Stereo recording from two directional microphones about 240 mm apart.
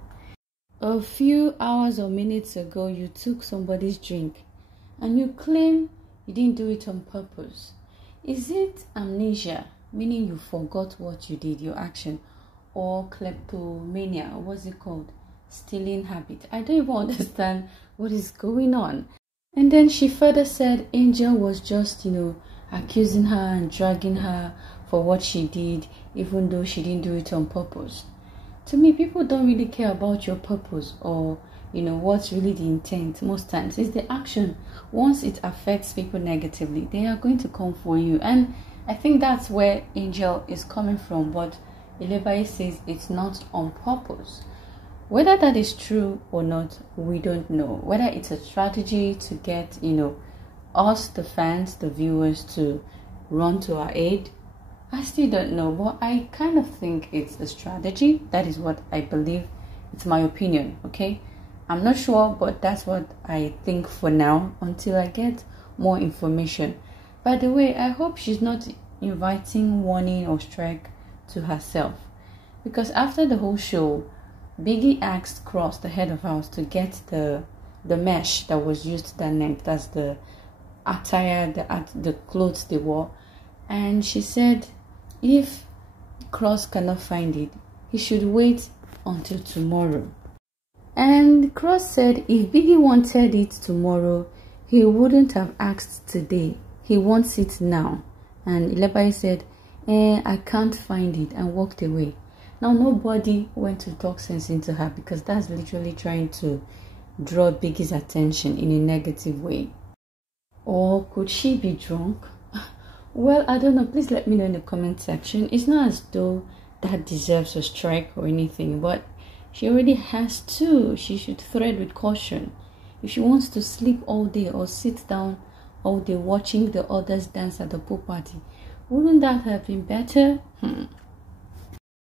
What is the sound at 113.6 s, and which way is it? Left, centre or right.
A woman's voice, centre.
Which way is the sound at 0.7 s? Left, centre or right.
Right.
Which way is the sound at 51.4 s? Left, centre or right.
Centre.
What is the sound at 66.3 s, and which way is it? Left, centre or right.
A woman's voice, centre.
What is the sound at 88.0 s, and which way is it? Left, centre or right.
Speech, centre.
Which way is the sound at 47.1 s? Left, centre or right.
Centre.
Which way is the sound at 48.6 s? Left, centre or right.
Centre.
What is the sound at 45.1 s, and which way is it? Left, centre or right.
A woman's voice, right.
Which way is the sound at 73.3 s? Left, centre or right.
Centre.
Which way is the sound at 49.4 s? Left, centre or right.
Centre.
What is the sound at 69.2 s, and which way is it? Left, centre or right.
A woman's voice, centre.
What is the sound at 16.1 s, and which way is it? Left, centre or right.
Speech, right.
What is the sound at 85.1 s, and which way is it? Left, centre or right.
A woman's voice, centre.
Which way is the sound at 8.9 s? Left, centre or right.
Centre.